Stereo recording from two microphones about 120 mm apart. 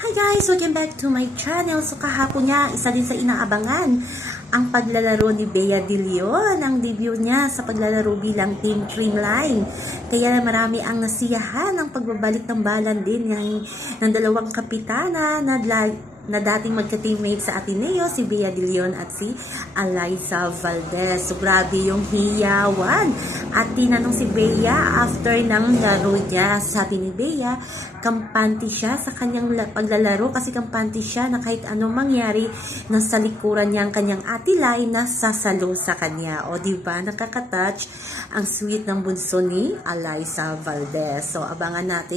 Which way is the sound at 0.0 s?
20° right (ahead or behind).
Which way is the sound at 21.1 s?
20° right (ahead or behind).